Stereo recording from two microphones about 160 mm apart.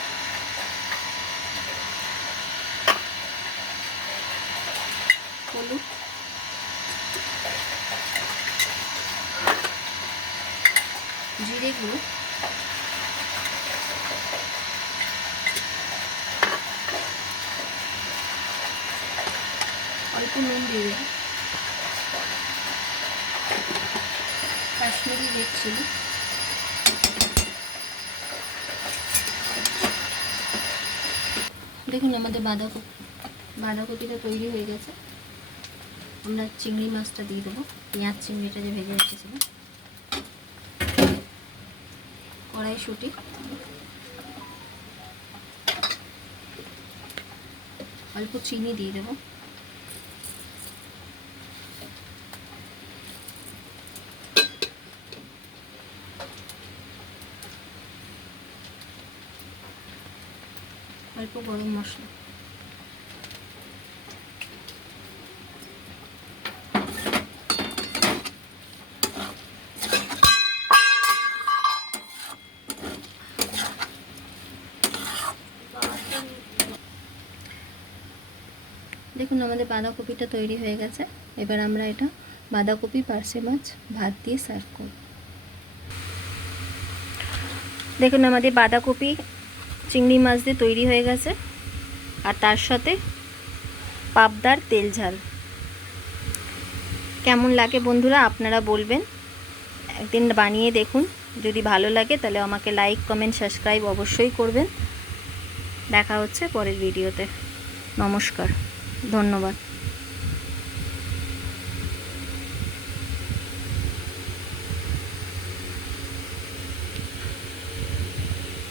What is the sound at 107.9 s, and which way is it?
Speech, centre (ahead or behind).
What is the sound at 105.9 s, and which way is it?
Speech, 10° right (ahead or behind).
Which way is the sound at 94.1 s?
10° right (ahead or behind).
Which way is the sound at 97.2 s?
10° right (ahead or behind).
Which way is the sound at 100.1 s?
10° right (ahead or behind).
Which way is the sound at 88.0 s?
10° right (ahead or behind).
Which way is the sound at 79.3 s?
55° right (ahead or behind).